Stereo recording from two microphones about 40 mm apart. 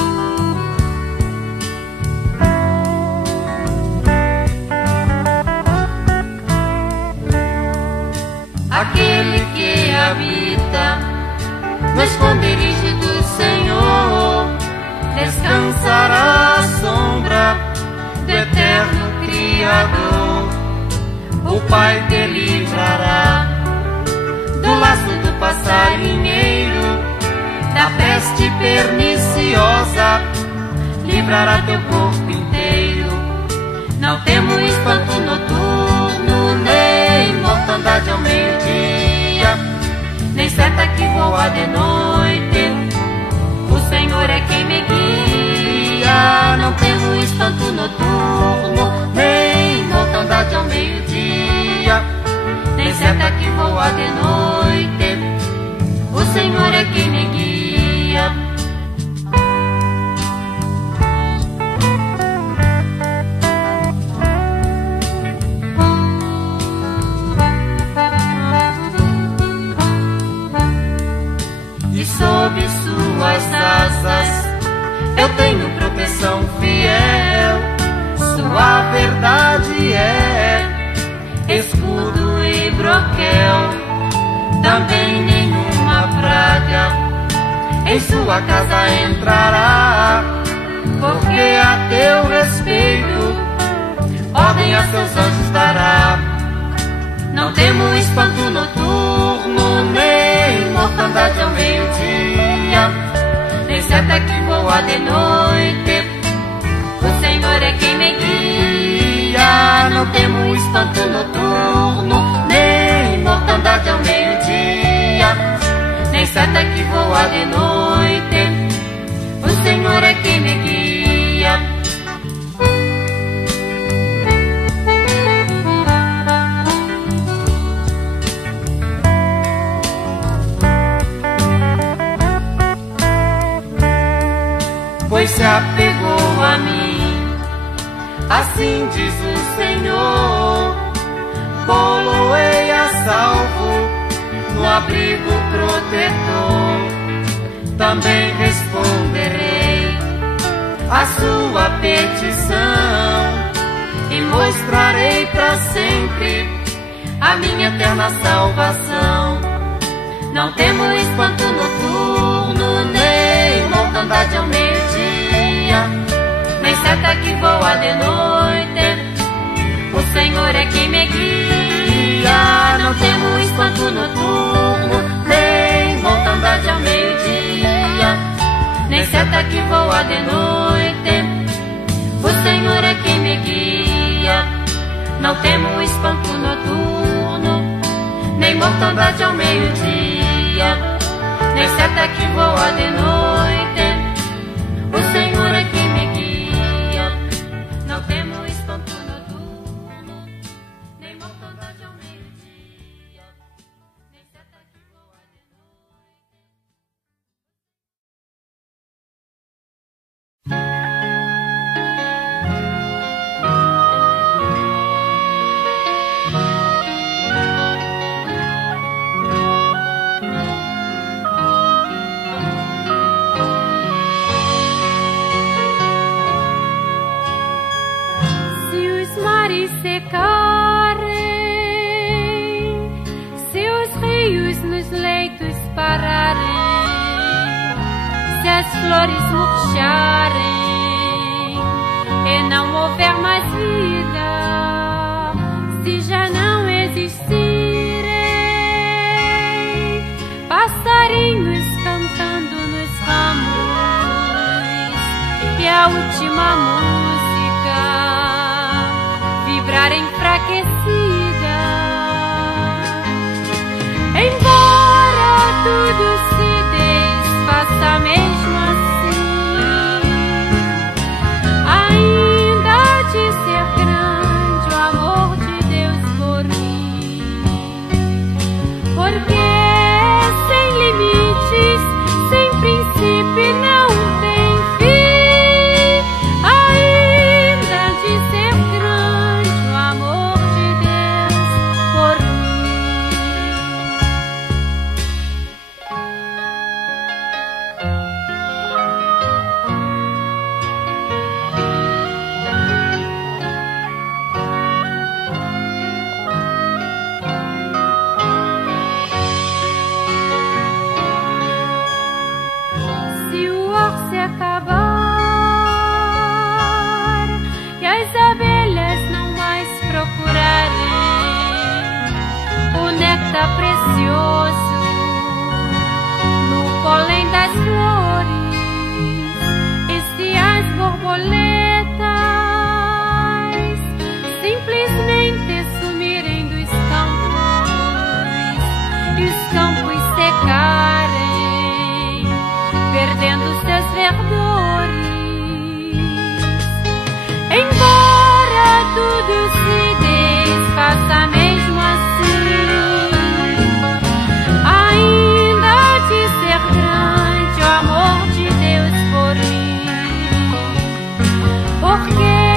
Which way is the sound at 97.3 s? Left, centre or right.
Right.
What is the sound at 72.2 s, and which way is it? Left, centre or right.
Music, right.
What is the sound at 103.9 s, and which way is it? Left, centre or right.
Music, right.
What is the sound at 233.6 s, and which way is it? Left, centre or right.
Music, right.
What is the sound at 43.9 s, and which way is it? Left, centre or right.
Music, right.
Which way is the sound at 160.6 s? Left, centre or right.
Right.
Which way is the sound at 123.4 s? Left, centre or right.
Right.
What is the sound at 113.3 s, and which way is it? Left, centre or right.
Music, right.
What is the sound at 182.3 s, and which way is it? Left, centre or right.
Music, right.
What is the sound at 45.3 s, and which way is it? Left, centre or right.
Music, right.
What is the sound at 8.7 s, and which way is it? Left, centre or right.
Music, right.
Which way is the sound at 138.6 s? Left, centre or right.
Right.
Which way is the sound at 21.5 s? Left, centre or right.
Right.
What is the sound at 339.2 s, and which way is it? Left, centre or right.
Music, right.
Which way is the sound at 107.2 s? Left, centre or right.
Right.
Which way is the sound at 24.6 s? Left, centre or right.
Right.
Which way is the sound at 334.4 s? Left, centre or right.
Right.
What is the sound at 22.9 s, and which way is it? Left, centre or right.
Music, right.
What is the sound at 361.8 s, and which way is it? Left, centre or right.
Music, right.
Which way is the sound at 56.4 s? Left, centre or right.
Right.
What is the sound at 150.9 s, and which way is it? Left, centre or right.
Music, right.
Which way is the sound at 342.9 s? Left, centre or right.
Right.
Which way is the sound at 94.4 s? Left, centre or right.
Right.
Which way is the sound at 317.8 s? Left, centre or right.
Right.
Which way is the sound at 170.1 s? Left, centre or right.
Right.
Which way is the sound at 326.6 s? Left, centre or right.
Right.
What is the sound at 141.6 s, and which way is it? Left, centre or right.
Music, right.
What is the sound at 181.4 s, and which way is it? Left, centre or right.
Music, right.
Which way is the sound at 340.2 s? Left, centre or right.
Right.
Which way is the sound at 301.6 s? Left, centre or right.
Right.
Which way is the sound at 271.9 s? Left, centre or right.
Right.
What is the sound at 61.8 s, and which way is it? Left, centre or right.
Music, right.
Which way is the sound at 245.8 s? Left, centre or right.
Right.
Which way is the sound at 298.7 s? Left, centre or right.
Right.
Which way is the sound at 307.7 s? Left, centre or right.
Right.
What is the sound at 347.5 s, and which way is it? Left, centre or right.
Music, right.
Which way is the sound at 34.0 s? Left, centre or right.
Right.